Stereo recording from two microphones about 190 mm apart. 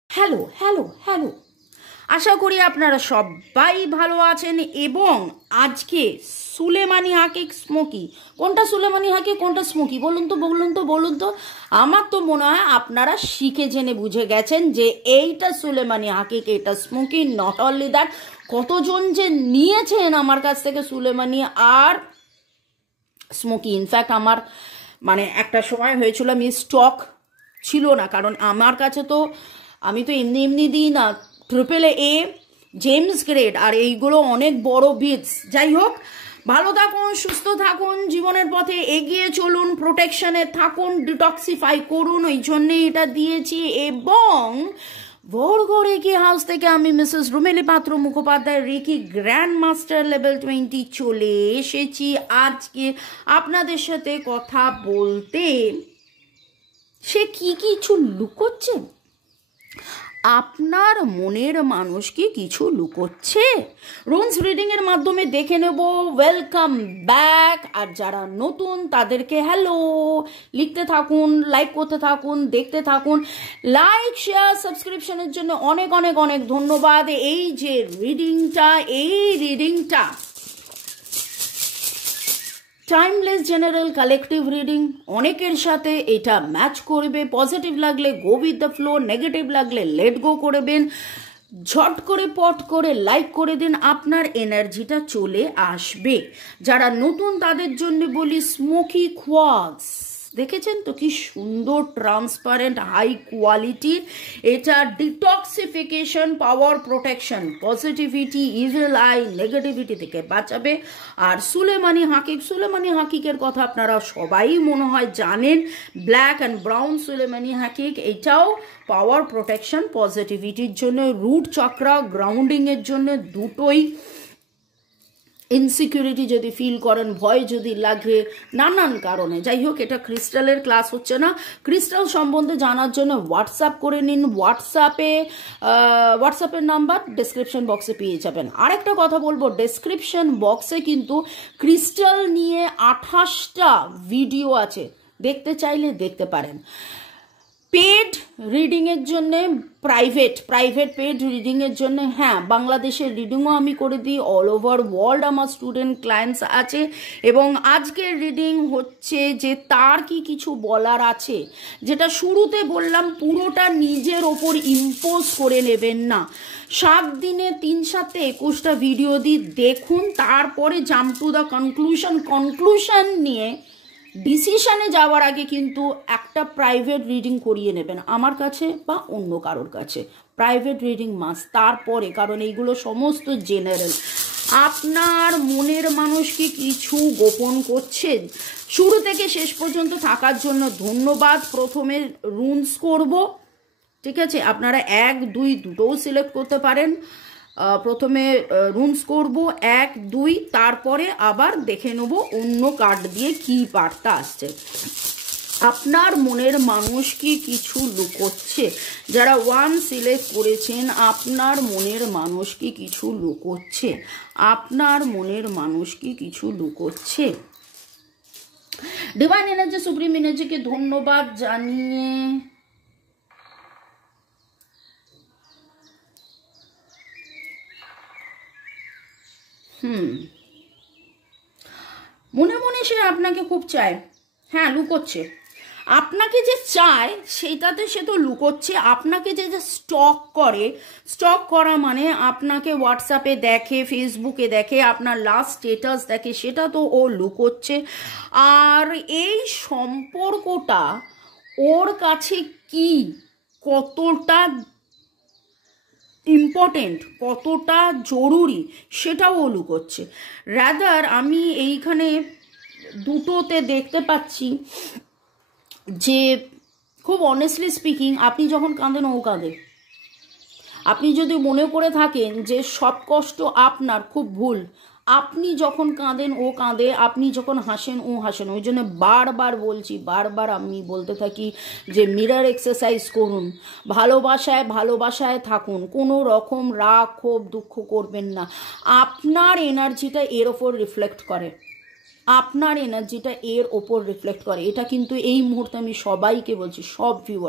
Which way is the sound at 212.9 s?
40° right (ahead or behind).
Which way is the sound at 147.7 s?
35° right (ahead or behind).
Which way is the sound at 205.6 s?
50° right (ahead or behind).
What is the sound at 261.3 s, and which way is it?
Music, 45° right (ahead or behind).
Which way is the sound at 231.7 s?
60° right (ahead or behind).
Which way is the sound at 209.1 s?
45° right (ahead or behind).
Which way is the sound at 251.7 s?
30° right (ahead or behind).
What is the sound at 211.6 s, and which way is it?
Speech, 25° right (ahead or behind).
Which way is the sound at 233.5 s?
60° right (ahead or behind).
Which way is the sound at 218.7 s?
50° right (ahead or behind).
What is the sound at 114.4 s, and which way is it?
A woman's voice, 50° right (ahead or behind).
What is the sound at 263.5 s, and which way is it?
A woman's voice, 35° right (ahead or behind).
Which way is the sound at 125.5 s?
40° right (ahead or behind).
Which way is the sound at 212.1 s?
40° right (ahead or behind).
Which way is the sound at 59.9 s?
55° right (ahead or behind).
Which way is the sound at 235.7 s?
35° right (ahead or behind).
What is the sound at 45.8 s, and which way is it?
Speech, 40° right (ahead or behind).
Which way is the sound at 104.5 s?
55° right (ahead or behind).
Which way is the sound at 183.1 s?
30° right (ahead or behind).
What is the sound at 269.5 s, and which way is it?
Bird vocalization, centre (ahead or behind).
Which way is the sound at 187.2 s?
50° right (ahead or behind).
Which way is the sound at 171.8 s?
35° right (ahead or behind).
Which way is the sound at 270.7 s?
35° right (ahead or behind).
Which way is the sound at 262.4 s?
Centre (ahead or behind).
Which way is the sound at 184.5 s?
50° right (ahead or behind).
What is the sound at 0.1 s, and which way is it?
Speech, 35° right (ahead or behind).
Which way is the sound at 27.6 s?
40° right (ahead or behind).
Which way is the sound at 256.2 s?
40° right (ahead or behind).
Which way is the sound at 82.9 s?
35° right (ahead or behind).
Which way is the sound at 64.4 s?
35° right (ahead or behind).